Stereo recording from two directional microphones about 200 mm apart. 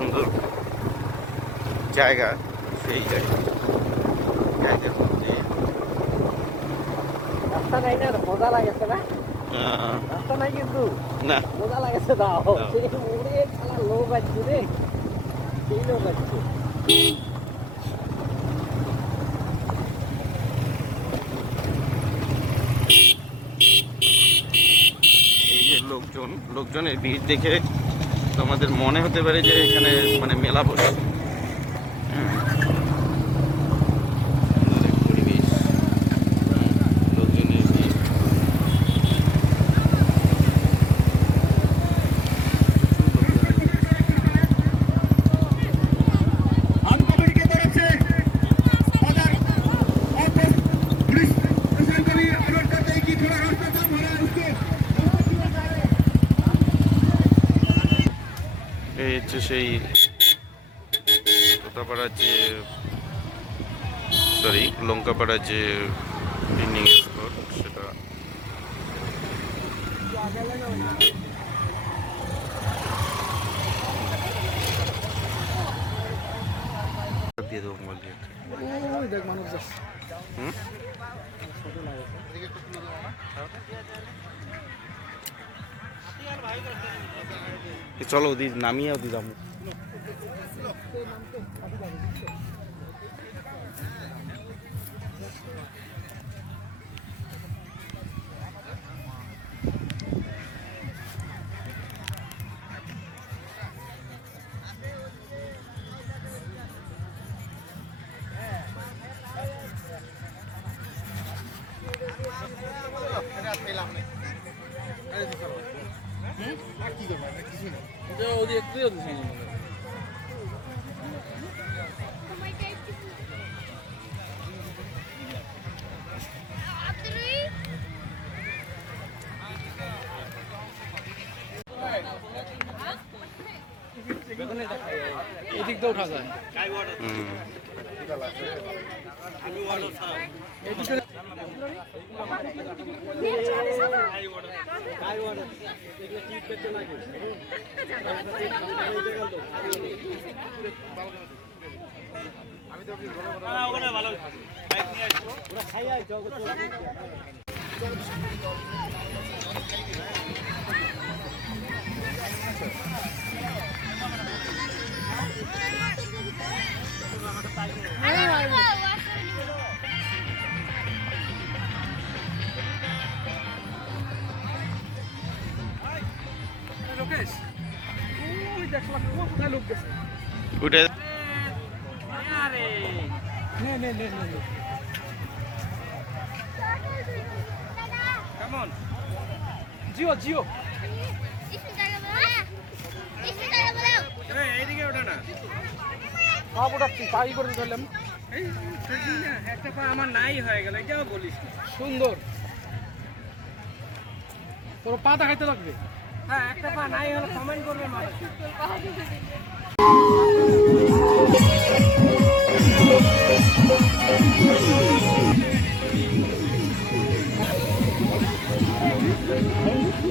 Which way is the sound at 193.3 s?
50° right (ahead or behind).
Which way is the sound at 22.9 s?
50° right (ahead or behind).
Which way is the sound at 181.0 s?
25° right (ahead or behind).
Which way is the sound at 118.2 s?
50° left (ahead or behind).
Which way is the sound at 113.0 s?
15° left (ahead or behind).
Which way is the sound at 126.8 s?
45° right (ahead or behind).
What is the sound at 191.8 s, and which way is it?
Children playing, 40° right (ahead or behind).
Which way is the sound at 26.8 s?
5° right (ahead or behind).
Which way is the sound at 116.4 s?
40° left (ahead or behind).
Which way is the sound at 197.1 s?
5° right (ahead or behind).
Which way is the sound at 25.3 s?
45° right (ahead or behind).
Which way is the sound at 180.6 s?
10° right (ahead or behind).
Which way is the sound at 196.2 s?
15° left (ahead or behind).